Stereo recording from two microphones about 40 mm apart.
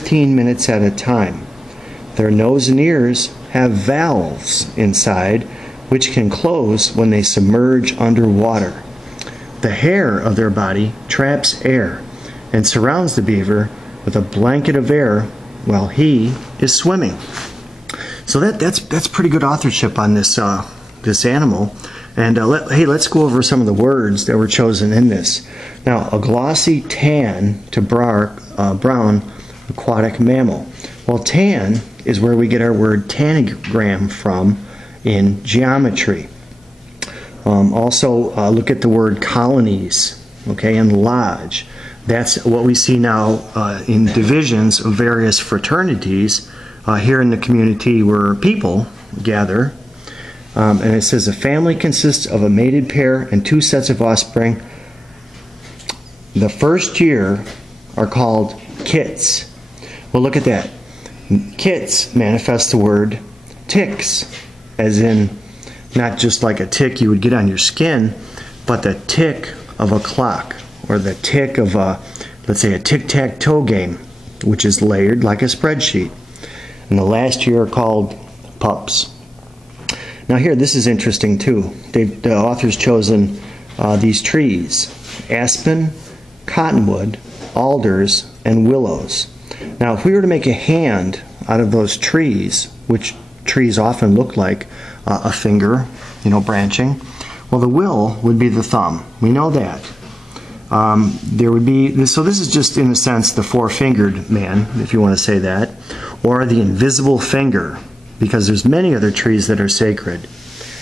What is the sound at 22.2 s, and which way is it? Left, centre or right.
Speech, centre.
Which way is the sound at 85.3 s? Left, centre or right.
Centre.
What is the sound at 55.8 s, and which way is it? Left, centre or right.
Speech, centre.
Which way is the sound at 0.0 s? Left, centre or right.
Centre.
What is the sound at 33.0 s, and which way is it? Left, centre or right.
Speech, centre.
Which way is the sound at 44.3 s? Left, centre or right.
Centre.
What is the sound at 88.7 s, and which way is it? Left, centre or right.
Speech, centre.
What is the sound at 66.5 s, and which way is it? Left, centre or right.
Speech, centre.